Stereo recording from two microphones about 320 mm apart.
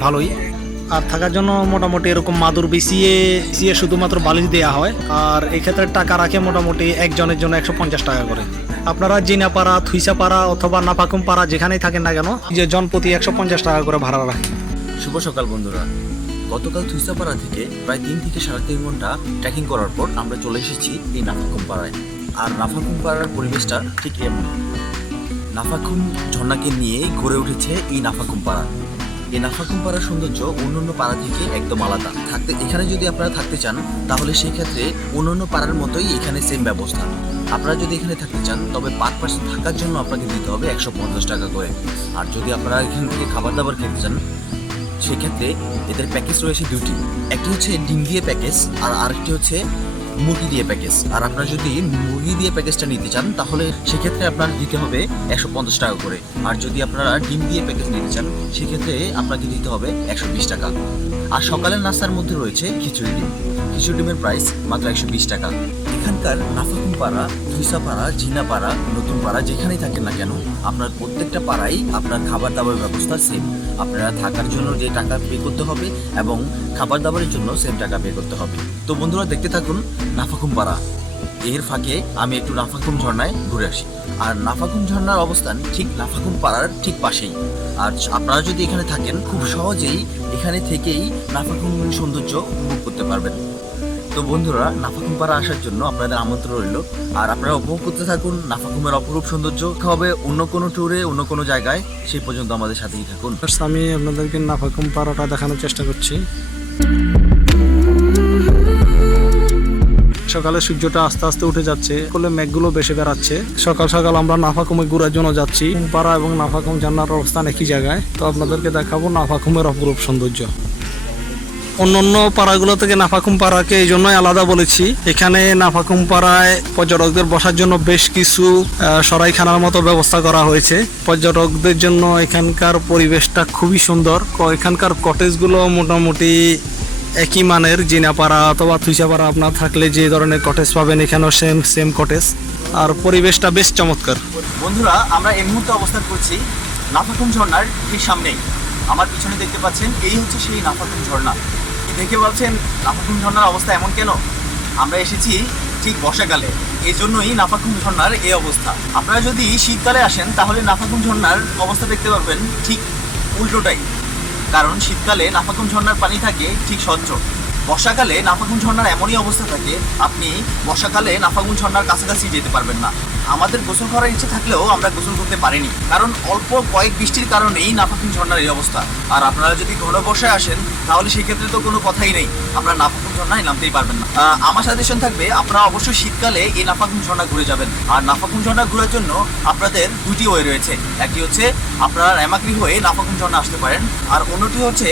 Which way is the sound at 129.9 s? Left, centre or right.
Centre.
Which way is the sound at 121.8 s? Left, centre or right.
Centre.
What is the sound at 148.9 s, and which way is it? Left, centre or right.
Speech, centre.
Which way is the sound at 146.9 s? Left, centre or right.
Centre.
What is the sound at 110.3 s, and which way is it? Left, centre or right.
Speech, centre.